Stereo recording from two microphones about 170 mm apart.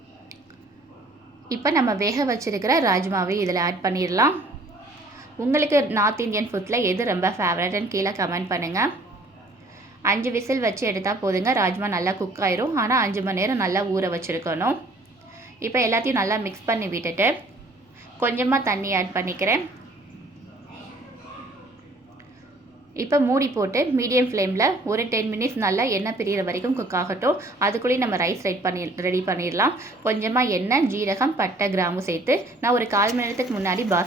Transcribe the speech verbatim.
இப்போ நம்ம வேக வச்சுருக்கிற ராஜ்மாவை இதில் ஆட் பண்ணிடலாம். உங்களுக்கு நார்த் இந்தியன் ஃபுட்டில் எது ரொம்ப ஃபேவரட்னு கீழே கமெண்ட் பண்ணுங்கள். அஞ்சு விசில் வச்சு எடுத்தால் போதுங்க. ராஜ்மா நல்லா குக் ஆயிரும். ஆனால் அஞ்சு மணி நேரம் நல்லா ஊற வச்சுருக்கணும். இப்போ எல்லாத்தையும் நல்லா மிக்ஸ் பண்ணி விட்டுட்டு கொஞ்சமாக தண்ணி ஆட் பண்ணிக்கிறேன். இப்போ மூடி போட்டு மீடியம் ஃப்ளேமில் ஒரு டென் மினிட்ஸ் நல்லா எண்ணெய் பிரிகிற வரைக்கும் குக் ஆகட்டும். அதுக்குள்ளேயும் நம்ம ரைஸ் ரெடி பண்ணி ரெடி பண்ணிடலாம். கொஞ்சமாக எண்ணெய், ஜீரகம், பட்டை, கிராம்பு சேர்த்து நான் ஒரு கால் மணி நேரத்துக்கு முன்னாடி பாஸ்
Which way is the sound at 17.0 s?
15° right (ahead or behind).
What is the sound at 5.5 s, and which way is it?
A woman's voice, 15° right (ahead or behind).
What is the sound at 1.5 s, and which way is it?
A woman's voice, 20° right (ahead or behind).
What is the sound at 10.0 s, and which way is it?
A woman's voice, 15° right (ahead or behind).